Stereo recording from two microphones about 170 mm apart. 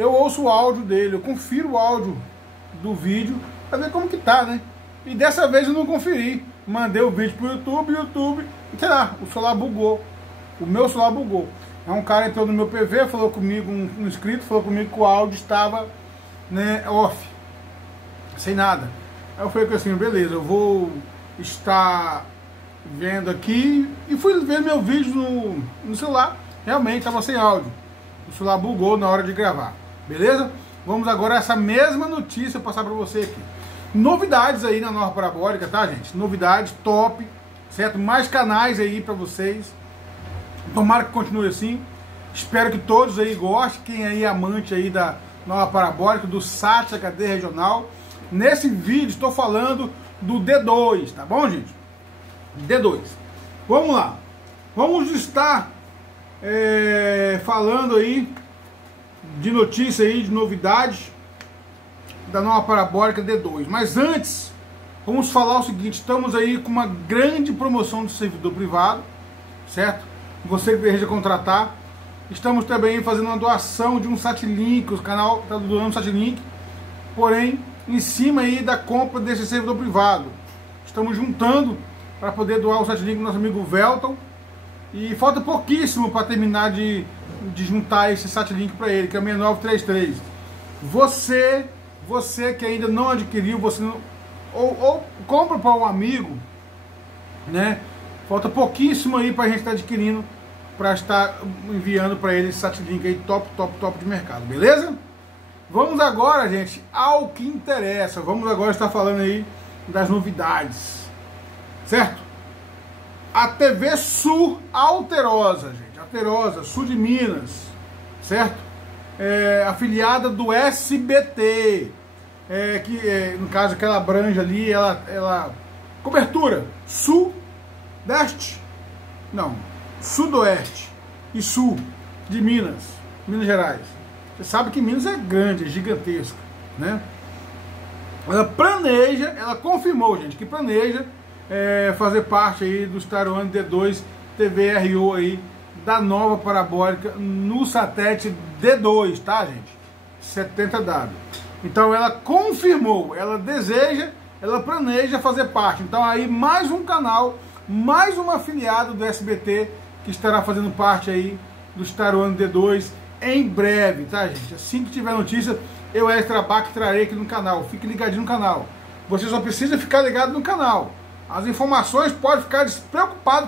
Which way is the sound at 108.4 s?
15° right (ahead or behind).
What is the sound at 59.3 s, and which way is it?
Speech, 15° right (ahead or behind).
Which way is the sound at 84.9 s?
10° right (ahead or behind).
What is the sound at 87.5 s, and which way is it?
Speech, 10° right (ahead or behind).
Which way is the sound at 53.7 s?
20° right (ahead or behind).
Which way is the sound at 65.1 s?
10° right (ahead or behind).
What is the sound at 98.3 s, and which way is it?
Speech, 10° right (ahead or behind).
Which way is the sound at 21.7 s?
10° right (ahead or behind).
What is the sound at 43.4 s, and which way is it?
Speech, 10° right (ahead or behind).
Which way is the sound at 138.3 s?
15° right (ahead or behind).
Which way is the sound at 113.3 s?
10° right (ahead or behind).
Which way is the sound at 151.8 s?
10° right (ahead or behind).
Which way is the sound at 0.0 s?
10° right (ahead or behind).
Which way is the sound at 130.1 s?
15° right (ahead or behind).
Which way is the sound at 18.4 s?
10° right (ahead or behind).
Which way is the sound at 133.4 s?
10° right (ahead or behind).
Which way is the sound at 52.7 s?
5° right (ahead or behind).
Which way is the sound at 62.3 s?
10° right (ahead or behind).